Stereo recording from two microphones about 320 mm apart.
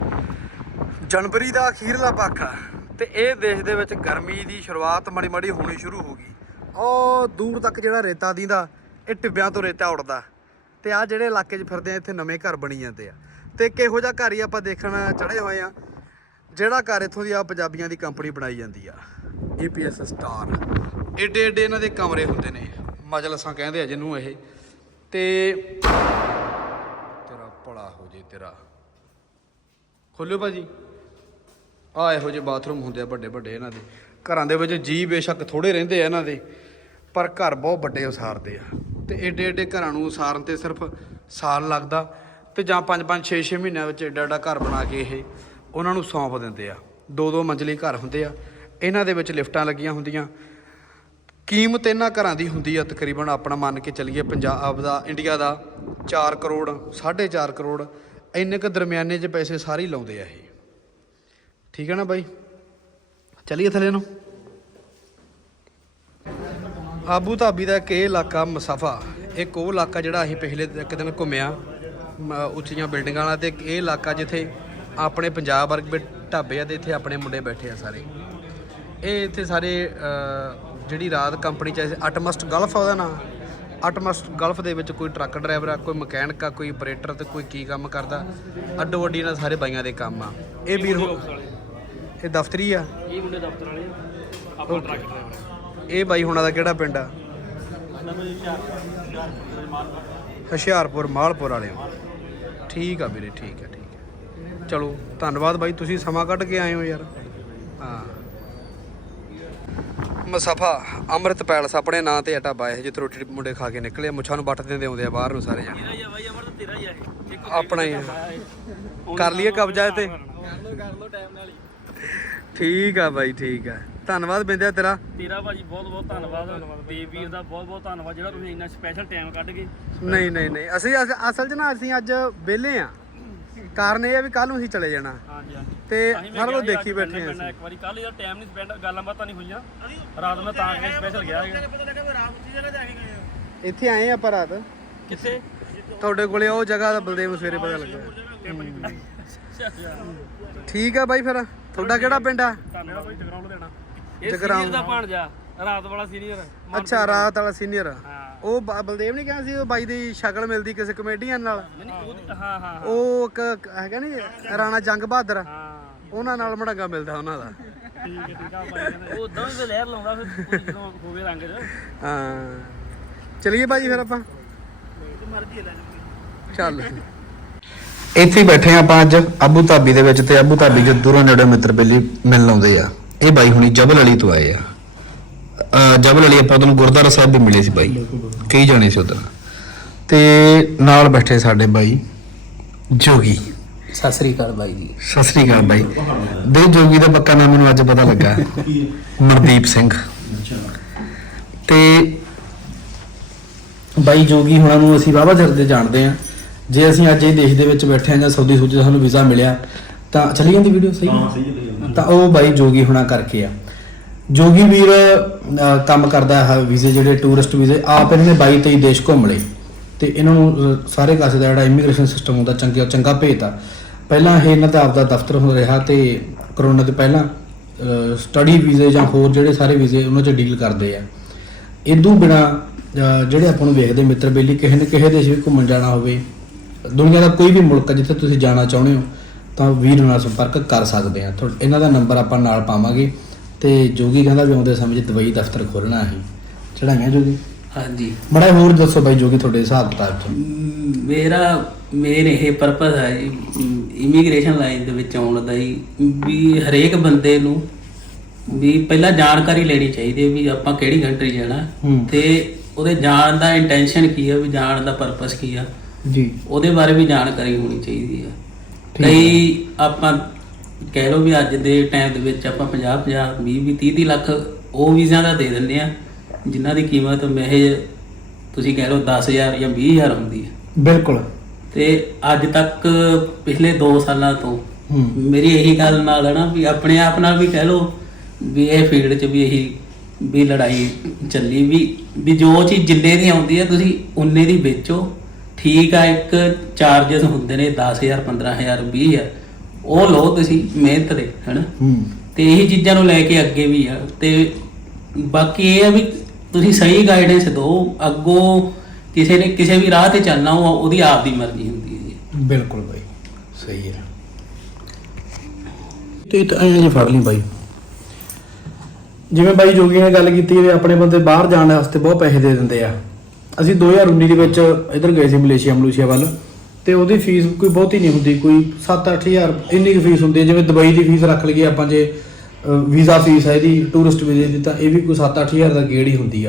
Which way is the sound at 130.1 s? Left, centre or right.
Centre.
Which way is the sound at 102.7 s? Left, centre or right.
Centre.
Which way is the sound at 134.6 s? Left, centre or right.
Centre.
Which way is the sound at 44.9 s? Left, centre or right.
Centre.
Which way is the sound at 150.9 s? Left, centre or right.
Centre.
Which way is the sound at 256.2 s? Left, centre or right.
Centre.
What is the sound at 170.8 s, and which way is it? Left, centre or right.
Speech, centre.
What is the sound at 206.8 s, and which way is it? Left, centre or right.
Speech, centre.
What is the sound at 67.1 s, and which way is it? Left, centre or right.
A man's voice, centre.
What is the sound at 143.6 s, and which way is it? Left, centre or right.
Speech, centre.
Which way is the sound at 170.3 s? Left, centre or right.
Centre.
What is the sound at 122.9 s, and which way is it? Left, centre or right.
Speech, centre.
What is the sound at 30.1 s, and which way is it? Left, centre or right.
A man's voice, centre.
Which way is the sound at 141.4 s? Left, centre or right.
Right.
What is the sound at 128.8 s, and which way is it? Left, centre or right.
Speech, right.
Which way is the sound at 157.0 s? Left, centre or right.
Centre.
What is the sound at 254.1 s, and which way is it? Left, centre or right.
Speech, centre.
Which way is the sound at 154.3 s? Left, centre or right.
Centre.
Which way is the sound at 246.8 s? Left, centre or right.
Centre.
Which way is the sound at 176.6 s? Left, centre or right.
Centre.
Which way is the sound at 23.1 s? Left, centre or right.
Centre.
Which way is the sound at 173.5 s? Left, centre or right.
Centre.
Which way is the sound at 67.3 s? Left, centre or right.
Centre.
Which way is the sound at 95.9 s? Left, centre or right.
Centre.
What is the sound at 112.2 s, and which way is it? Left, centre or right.
Speech, centre.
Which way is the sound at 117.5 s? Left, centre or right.
Centre.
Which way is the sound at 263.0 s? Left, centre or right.
Centre.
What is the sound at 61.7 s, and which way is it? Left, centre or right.
A man's voice, centre.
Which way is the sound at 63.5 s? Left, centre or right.
Centre.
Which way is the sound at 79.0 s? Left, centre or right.
Centre.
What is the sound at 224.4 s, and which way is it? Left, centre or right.
Speech, centre.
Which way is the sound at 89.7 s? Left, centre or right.
Centre.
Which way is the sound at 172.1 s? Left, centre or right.
Centre.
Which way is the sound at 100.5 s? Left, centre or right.
Centre.